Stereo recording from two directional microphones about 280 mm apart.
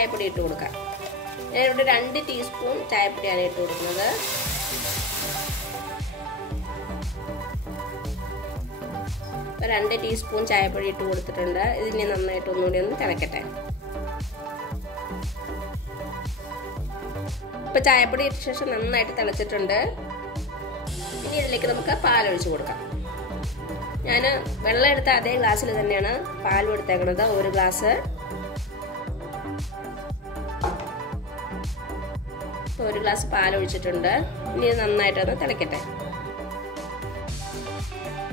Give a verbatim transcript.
ചായപ്പൊടി ഇട്ട് കൊടുക്കാം. ഞാനിവിടെ രണ്ട് ടീസ്പൂൺ ചായപ്പൊടിയാണ് ഇട്ട് കൊടുക്കുന്നത്. രണ്ട് ടീസ്പൂൺ ചായപ്പൊടി ഇട്ട് കൊടുത്തിട്ടുണ്ട്. ഇതിനെ നന്നായിട്ട് ഒന്നുകൂടി ഒന്ന് തിളക്കട്ടെ. ഇപ്പൊ ചായപ്പൊടി ഇട്ട ശേഷം നന്നായിട്ട് തിളച്ചിട്ടുണ്ട്. ഇനി ഇതിലേക്ക് നമുക്ക് പാൽ ഒഴിച്ചു കൊടുക്കാം. ഞാൻ വെള്ളം എടുത്ത അതേ ഗ്ലാസ്സിൽ തന്നെയാണ് പാലും എടുത്തേക്കുന്നത്, ഒരു ഗ്ലാസ്. ഒരു ഗ്ലാസ് പാൽ ഒഴിച്ചിട്ടുണ്ട്. ഇനി നന്നായിട്ടൊന്ന് തിളക്കട്ടെ.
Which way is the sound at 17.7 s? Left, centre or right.
Left.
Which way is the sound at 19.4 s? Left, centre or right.
Left.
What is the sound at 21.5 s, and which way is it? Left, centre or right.
Speech, left.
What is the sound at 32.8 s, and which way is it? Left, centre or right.
Speech, left.